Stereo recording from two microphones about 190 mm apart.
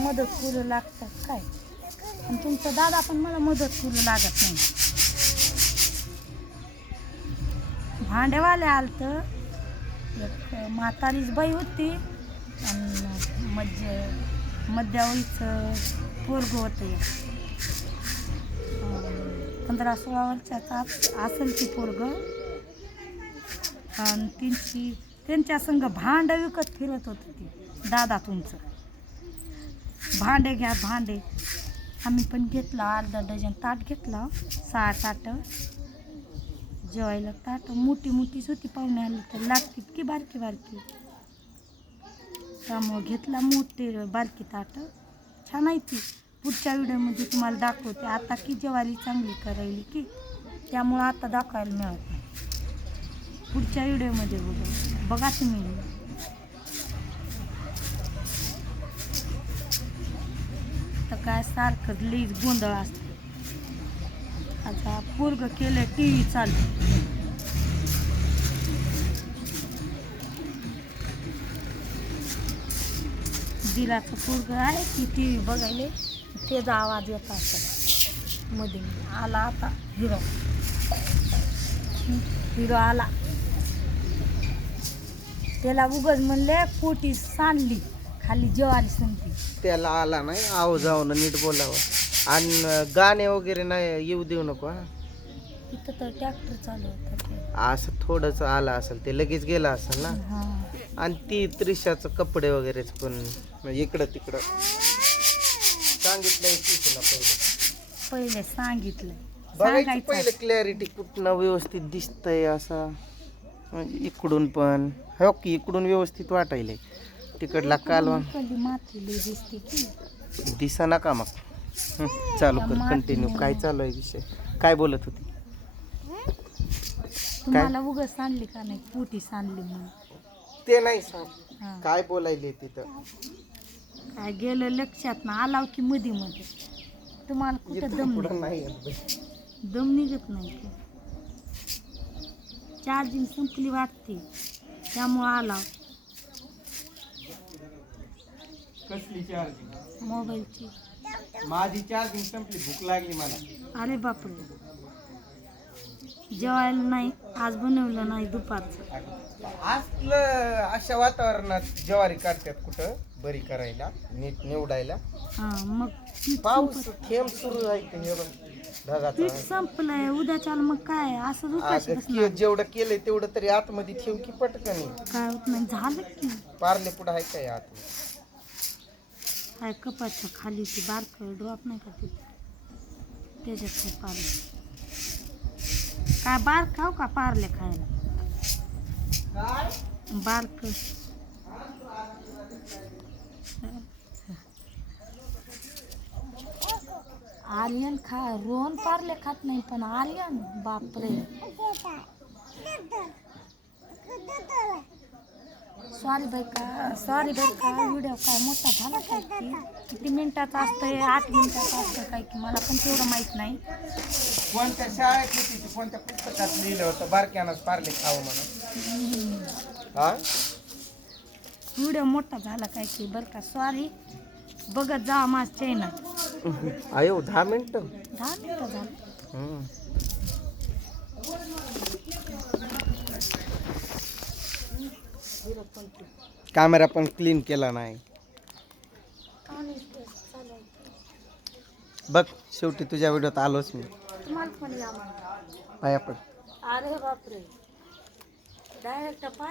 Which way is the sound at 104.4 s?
50° right (ahead or behind).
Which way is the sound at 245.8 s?
Centre (ahead or behind).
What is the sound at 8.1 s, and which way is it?
Speech, 10° right (ahead or behind).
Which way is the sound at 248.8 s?
10° right (ahead or behind).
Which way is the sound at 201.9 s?
35° right (ahead or behind).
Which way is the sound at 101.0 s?
5° left (ahead or behind).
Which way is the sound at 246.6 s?
15° right (ahead or behind).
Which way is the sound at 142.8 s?
5° right (ahead or behind).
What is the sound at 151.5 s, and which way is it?
Speech, 5° right (ahead or behind).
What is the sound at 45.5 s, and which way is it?
Speech, 10° right (ahead or behind).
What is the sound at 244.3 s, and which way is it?
Speech, 15° right (ahead or behind).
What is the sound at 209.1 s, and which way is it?
Speech, 40° right (ahead or behind).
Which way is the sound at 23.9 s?
5° right (ahead or behind).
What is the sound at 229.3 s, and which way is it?
Speech, 15° left (ahead or behind).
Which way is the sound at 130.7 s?
10° left (ahead or behind).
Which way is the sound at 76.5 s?
5° right (ahead or behind).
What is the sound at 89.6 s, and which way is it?
Speech, 5° left (ahead or behind).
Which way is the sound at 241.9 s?
Centre (ahead or behind).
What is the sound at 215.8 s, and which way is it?
A child's voice, 10° right (ahead or behind).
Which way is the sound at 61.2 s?
5° right (ahead or behind).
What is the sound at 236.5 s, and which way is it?
Speech, centre (ahead or behind).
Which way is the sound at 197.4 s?
20° right (ahead or behind).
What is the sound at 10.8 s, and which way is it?
Speech, 10° right (ahead or behind).